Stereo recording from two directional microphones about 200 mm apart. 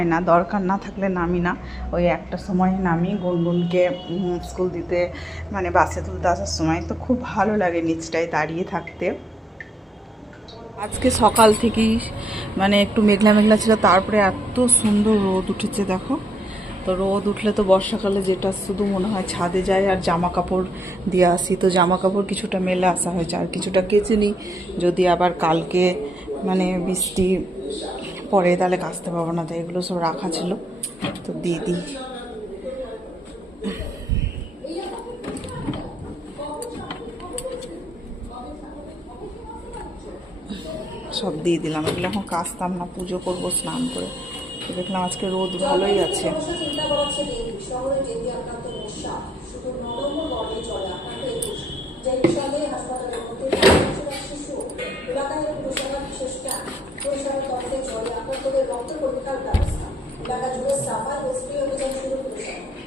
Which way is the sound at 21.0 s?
15° right (ahead or behind).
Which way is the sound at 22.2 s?
5° right (ahead or behind).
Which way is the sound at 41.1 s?
Centre (ahead or behind).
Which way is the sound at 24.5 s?
5° right (ahead or behind).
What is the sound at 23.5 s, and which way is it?
A woman's voice, 25° right (ahead or behind).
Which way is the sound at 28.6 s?
Centre (ahead or behind).